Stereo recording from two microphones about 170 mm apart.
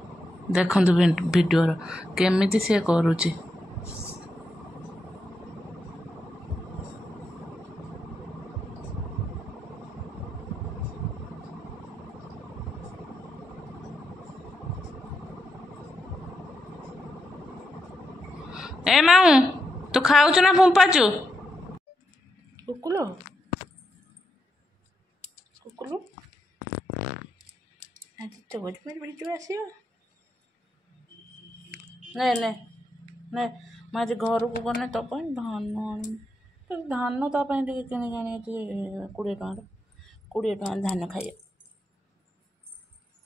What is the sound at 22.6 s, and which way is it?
Speech, 20° right (ahead or behind).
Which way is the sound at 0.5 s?
5° right (ahead or behind).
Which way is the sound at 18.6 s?
Centre (ahead or behind).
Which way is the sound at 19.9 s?
Centre (ahead or behind).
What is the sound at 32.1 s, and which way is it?
Speech, centre (ahead or behind).